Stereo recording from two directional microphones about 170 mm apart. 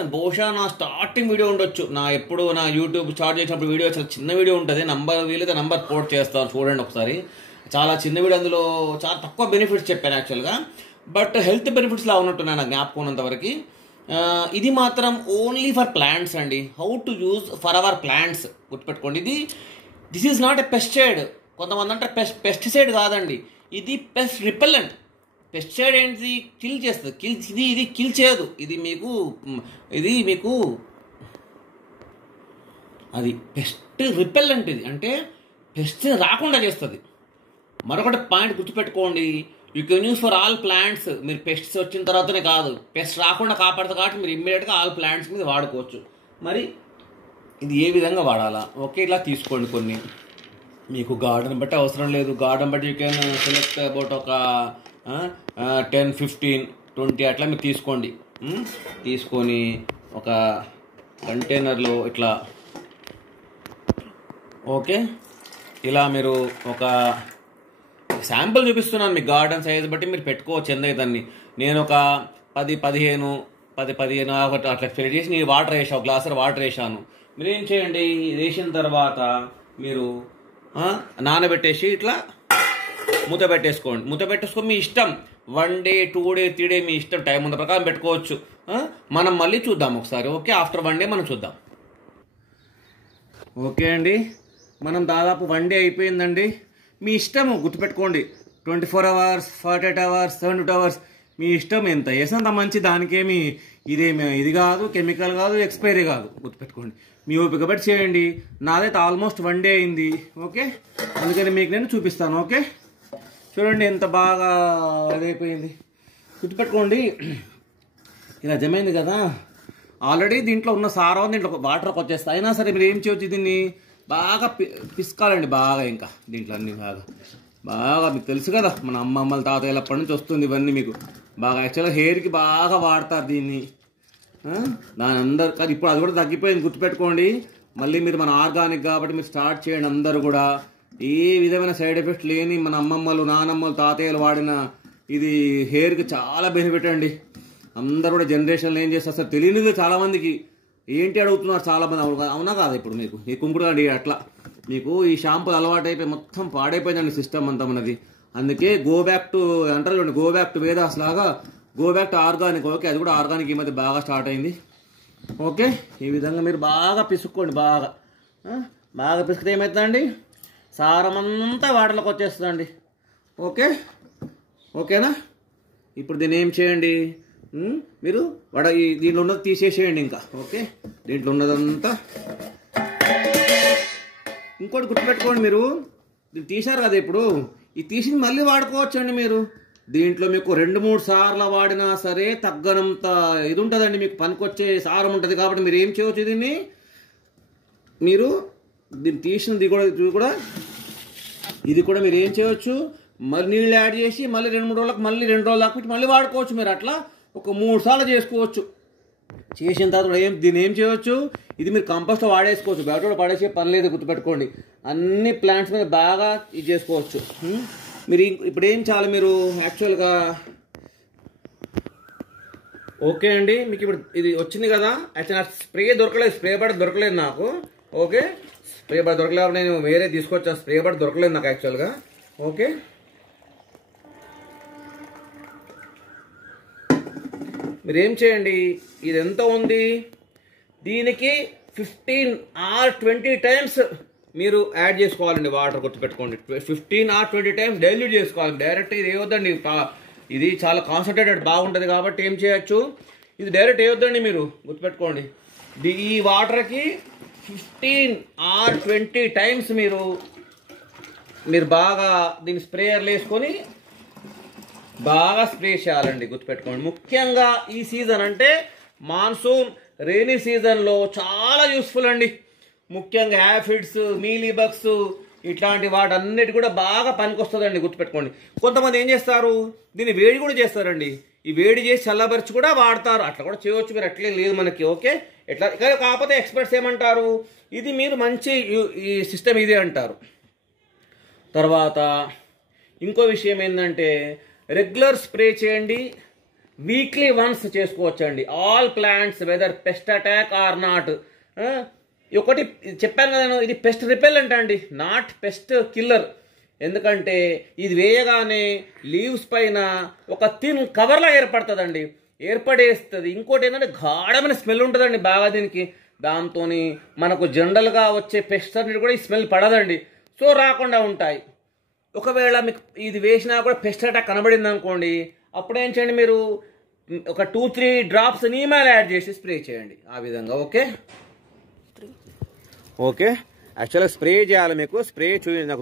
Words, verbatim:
బహుశా నా starting video ఉండొచ్చు, నా ఎప్పుడు నా యూట్యూబ్ స్టార్ట్ చేసినప్పుడు వీడియో చాలా చిన్న వీడియో ఉంటుంది. నంబర్ వీలైతే నంబర్ పోర్ట్ చేస్తాను, చూడండి ఒకసారి. చాలా చిన్న వీడియో, అందులో చాలా తక్కువ బెనిఫిట్స్ చెప్పాను యాక్చువల్గా, బట్ హెల్త్ బెనిఫిట్స్లా ఉన్నట్టున్నాయి నాకు జ్ఞాపకం ఉన్నంతవరకు. ఇది మాత్రం ఓన్లీ ఫర్ ప్లాంట్స్ అండి. How to use for hour plants గుర్తుపెట్టుకోండి. ఇది this is not a pesticide. కొంతమంది అంటే పెస్ట్ పెస్టిసైడ్ కాదండి, ఇది పెస్ట్ రిపెల్లెంట్. పెస్టిసైడ్ ఏంటి, కిల్ చేస్తుంది. కిల్ ఇది ఇది కిల్ చేయదు. ఇది మీకు ఇది మీకు అది పెస్ట్ రిపెల్లెంట్. ఇది అంటే పెస్ట్ రాకుండా చేస్తుంది. మరొకటి పాయింట్ గుర్తుపెట్టుకోండి, you can use for all plants. మీరు పెస్ట్స్ వచ్చిన తర్వాతనే కాదు, పెస్ట్ రాకుండా కాపాడుతుంది కాబట్టి మీరు ఇమ్మీడియట్గా ఆల్ ప్లాంట్స్ మీద వాడుకోవచ్చు. మరి ఇది ఏ విధంగా వాడాలా? ఓకే, ఇలా తీసుకోండి. కొన్ని మీకు గార్డెన్ బట్టి అవసరం లేదు, గార్డెన్ బట్టి యూ కెన్ సెలెక్ట్ అబౌట్ ఒక టెన్ ఫిఫ్టీన్ ట్వంటీ అట్లా మీరు తీసుకోండి. తీసుకొని ఒక కంటైనర్లో ఇట్లా ఓకే, ఇలా మీరు ఒక శాంపుల్ చూపిస్తున్నాను మీకు. గార్డెన్ సైజ్ బట్టి మీరు పెట్టుకోవచ్చు ఎంత దాన్ని. నేను ఒక పది పదిహేను పది పదిహేను ఒకటి అట్లా ఫిల్ చేసి నేను వాటర్ వేసాను, గ్లాస్ వాటర్ వేసాను. మీరు ఏం చేయండి, వేసిన తర్వాత మీరు నానబెట్టేసి ఇట్లా మూత పెట్టేసుకోండి. మూత పెట్టేసుకో మీ ఇష్టం, one day two day three day మీ ఇష్టం, టైం ఉన్న ప్రకారం పెట్టుకోవచ్చు. మనం మళ్ళీ చూద్దాం ఒకసారి. ఓకే, ఆఫ్టర్ వన్ డే మనం చూద్దాం. ఓకే అండి, మనం దాదాపు వన్ డే అయిపోయిందండి. మీ ఇష్టము గుర్తుపెట్టుకోండి, twenty four hours forty eight hours seventy two hours మీ ఇష్టం. ఎంత వేసినంత మంచి, దానికేమి ఇదేమి ఇది కాదు, కెమికల్ కాదు, ఎక్స్పైరీ కాదు. గుర్తుపెట్టుకోండి, మీ ఓపిక బట్టి చేయండి. నాదైతే ఆల్మోస్ట్ వన్ డే అయింది. ఓకే, అందుకని మీకు నేను చూపిస్తాను. ఓకే, చూడండి ఎంత బాగా అదైపోయింది. గుర్తుపెట్టుకోండి, ఇలా జమైంది కదా. ఆల్రెడీ దీంట్లో ఉన్న సారం దీంట్లో వాటర్కి వచ్చేస్తాయి. అయినా సరే మీరు ఏం చేయవచ్చు, దీన్ని బాగా పిసుకాలండి. బాగా ఇంకా దీంట్లో అన్ని బాగా బాగా మీకు తెలుసు కదా, మన అమ్మమ్మల తాతయ్యలప్పటి నుంచి వస్తుంది ఇవన్నీ మీకు బాగా. యాక్చువల్గా హెయిర్కి బాగా వాడతారు దీన్ని. దాని అందరు కాదు, ఇప్పుడు అది కూడా తగ్గిపోయింది. గుర్తుపెట్టుకోండి, మళ్ళీ మీరు మన ఆర్గానిక్ కాబట్టి మీరు స్టార్ట్ చేయండి. అందరూ కూడా ఏ విధమైన సైడ్ ఎఫెక్ట్స్ లేని మన అమ్మమ్మలు నానమ్మలు తాతయ్యలు వాడిన ఇది హెయిర్కి చాలా బెనిఫిట్ అండి. అందరూ కూడా జనరేషన్లో ఏం చేస్తారు సార్ తెలియనిది చాలామందికి. ఏంటి అడుగుతున్నారు చాలామంది, అవునా కాదు? ఇప్పుడు మీకు ఈ కుంకుడు అండి అట్లా మీకు ఈ షాంపూలు అలవాటు అయిపోయి మొత్తం పాడైపోయిందండి సిస్టమ్ అంతా మనది. అందుకే గో బ్యాక్ టు అంటారు చూడండి, గో బ్యాక్ టు వేదాస్ లాగా go back to organic. Okay, అది కూడా ఆర్గానిక్ ఈ మధ్య బాగా స్టార్ట్ అయింది. ఓకే, ఈ విధంగా మీరు బాగా పిసుక్కోండి. బాగా బాగా పిసికితే ఏమవుతుందండి, సారం అంతా వాటర్లోకి వచ్చేస్తుందండి. ఓకే, ఓకేనా? ఇప్పుడు దీన్ని ఏం చేయండి, మీరు వడ దీంట్లో ఉన్నది తీసేసేయండి ఇంకా. ఓకే, దీంట్లో ఉన్నదంతా. ఇంకోటి గుర్తుపెట్టుకోండి, మీరు దీన్ని తీశారు కదా, ఇప్పుడు ఈ తీసింది మళ్ళీ వాడుకోవచ్చండి మీరు. దీంట్లో మీకు రెండు మూడు సార్లు వాడినా సరే తగ్గనంత ఇది ఉంటుందండి, మీకు పనికొచ్చే సారం ఉంటుంది. కాబట్టి మీరు ఏం చేయవచ్చు, దీన్ని మీరు దీన్ని తీసినది కూడా ఇది కూడా ఇది కూడా మీరు ఏం చేయవచ్చు, మళ్ళీ నీళ్ళు యాడ్ చేసి మళ్ళీ రెండు మూడు రోజులకు మళ్ళీ రెండు రోజులు దాకా మళ్ళీ వాడుకోవచ్చు. మీరు అట్లా ఒక మూడు సార్లు చేసుకోవచ్చు. చేసిన తర్వాత ఏం దీన్ని ఏం చేయవచ్చు, ఇది మీరు కంపోస్ట్లో వాడేసుకోవచ్చు, బయట కూడా పడేసే పని లేదు. గుర్తుపెట్టుకోండి, అన్ని ప్లాంట్స్ మీద బాగా ఇది చేసుకోవచ్చు. మీరు ఇప్పుడు ఏం చేయాలి, మీరు యాక్చువల్గా ఓకే అండి, మీకు ఇప్పుడు ఇది వచ్చింది కదా. యాక్చువల్ నాకు స్ప్రే దొరకలేదు, స్ప్రే బడ్ దొరకలేదు నాకు. ఓకే, స్ప్రే బడ్ దొరకలేదు, నేను వేరే తీసుకొచ్చా. స్ప్రే బడ్ దొరకలేదు నాకు యాక్చువల్గా. ఓకే, మీరు ఏం చేయండి, ఇది ఎంత ఉంది, దీనికి ఫిఫ్టీన్ ఆర్ ట్వంటీ టైమ్స్ మీరు యాడ్ చేసుకోవాలండి వాటర్. గుర్తుపెట్టుకోండి, fifteen or twenty times dilute చేసుకోవాలి. డైరెక్ట్ ఇది ఏవద్దండి, ఇది చాలా కాన్సన్ట్రేటెడ్ బాగుంటుంది. కాబట్టి ఏం చేయొచ్చు, ఇది డైరెక్ట్ వేయొద్దండి మీరు. గుర్తుపెట్టుకోండి, ఈ వాటర్కి ఫిఫ్టీన్ ఆర్ ట్వంటీ టైమ్స్ మీరు మీరు బాగా దీన్ని స్ప్రేయర్లు వేసుకొని బాగా స్ప్రే చేయాలండి. గుర్తుపెట్టుకోండి, ముఖ్యంగా ఈ సీజన్ అంటే మాన్సూన్ రెయినీ సీజన్లో చాలా యూస్ఫుల్ అండి. ముఖ్యంగా యాఫిడ్స్, మీలీ బగ్స్ ఇట్లాంటి వాటన్నిటి కూడా బాగా పనికొస్తుందండి. గుర్తుపెట్టుకోండి, కొంతమంది ఏం చేస్తారు, దీన్ని వేడి కూడా చేస్తారండి. ఈ వేడి చేసి చల్లబరిచి కూడా వాడతారు. అట్లా కూడా చేయవచ్చు మీరు, అట్లే లేదు మనకి. ఓకే, ఎట్లా కాకపోతే ఎక్స్పర్ట్స్ ఏమంటారు, ఇది మీరు మంచి ఈ సిస్టమ్ ఇదే అంటారు. తర్వాత ఇంకో విషయం ఏంటంటే, రెగ్యులర్ స్ప్రే చేయండి, వీక్లీ వన్స్ చేసుకోవచ్చండి. All plants weather pest attack or not. ఒకటి చెప్పాను కదా నేను, ఇది పెస్ట్ రిపెల్లెంట్ అండి, నాట్ పెస్ట్ కిల్లర్. ఎందుకంటే ఇది వేయగానే లీవ్స్ పైన ఒక థిన్ కవర్లా ఏర్పడుతుందండి, ఏర్పడేస్తుంది. ఇంకోటి ఏంటంటే గాఢమైన స్మెల్ ఉంటుందండి బాగా దీనికి. దాంతో మనకు జనరల్గా వచ్చే పెస్ట్ అన్నిటి కూడా ఈ స్మెల్ పడదండి, సో రాకుండా ఉంటాయి. ఒకవేళ మీకు ఇది వేసినా కూడా పెస్ట్ అటాక్ కనబడింది అనుకోండి, అప్పుడు ఏం చేయండి, మీరు ఒక టూ త్రీ డ్రాప్స్ నీమాల్ యాడ్ చేసి స్ప్రే చేయండి ఆ విధంగా. ఓకే ఓకే యాక్చువల్గా స్ప్రే చేయాలి మీకు, స్ప్రే చూ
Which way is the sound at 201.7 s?
50° left (ahead or behind).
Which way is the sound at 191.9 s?
55° left (ahead or behind).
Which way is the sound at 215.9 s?
65° left (ahead or behind).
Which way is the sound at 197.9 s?
55° left (ahead or behind).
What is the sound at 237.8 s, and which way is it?
Speech, 90° left.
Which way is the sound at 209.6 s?
70° left (ahead or behind).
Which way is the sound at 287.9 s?
80° left.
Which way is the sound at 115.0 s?
55° left (ahead or behind).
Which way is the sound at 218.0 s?
55° left (ahead or behind).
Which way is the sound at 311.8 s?
90° left.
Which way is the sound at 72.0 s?
40° left (ahead or behind).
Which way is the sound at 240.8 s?
90° left.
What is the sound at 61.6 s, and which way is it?
Speech, 50° left (ahead or behind).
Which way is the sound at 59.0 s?
70° left (ahead or behind).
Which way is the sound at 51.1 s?
50° left (ahead or behind).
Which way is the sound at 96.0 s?
60° left (ahead or behind).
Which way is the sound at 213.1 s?
55° left (ahead or behind).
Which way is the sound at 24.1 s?
45° left (ahead or behind).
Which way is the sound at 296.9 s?
90° left.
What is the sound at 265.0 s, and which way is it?
A man's voice, 60° left (ahead or behind).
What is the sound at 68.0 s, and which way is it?
Speech, 45° left (ahead or behind).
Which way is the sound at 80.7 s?
45° left (ahead or behind).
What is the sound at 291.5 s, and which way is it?
A man's voice, 90° left.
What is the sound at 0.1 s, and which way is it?
Speech, 45° left (ahead or behind).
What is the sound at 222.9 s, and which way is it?
Speech, 90° left.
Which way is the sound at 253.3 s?
70° left (ahead or behind).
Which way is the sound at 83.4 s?
40° left (ahead or behind).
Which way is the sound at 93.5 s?
65° left (ahead or behind).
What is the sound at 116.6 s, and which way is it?
Speech, 55° left (ahead or behind).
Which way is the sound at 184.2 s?
60° left (ahead or behind).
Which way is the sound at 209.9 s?
55° left (ahead or behind).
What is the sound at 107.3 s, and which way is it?
Speech, 50° left (ahead or behind).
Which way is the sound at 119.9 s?
60° left (ahead or behind).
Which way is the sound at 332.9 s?
20° right (ahead or behind).